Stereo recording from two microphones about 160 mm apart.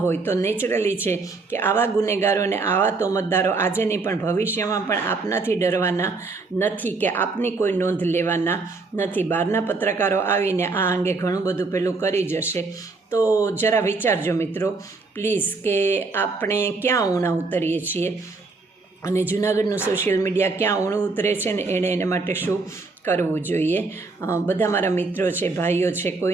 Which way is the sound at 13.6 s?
15° left (ahead or behind).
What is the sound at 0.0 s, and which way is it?
A woman's voice, 15° left (ahead or behind).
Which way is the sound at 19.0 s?
15° left (ahead or behind).